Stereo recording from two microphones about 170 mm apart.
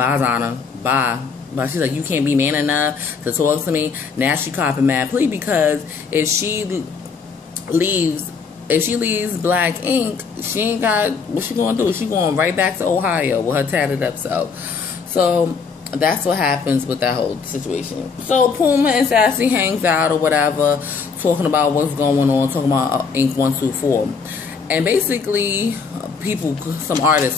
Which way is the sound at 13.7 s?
10° right (ahead or behind).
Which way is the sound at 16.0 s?
55° left (ahead or behind).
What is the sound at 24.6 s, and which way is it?
A woman's voice, 10° right (ahead or behind).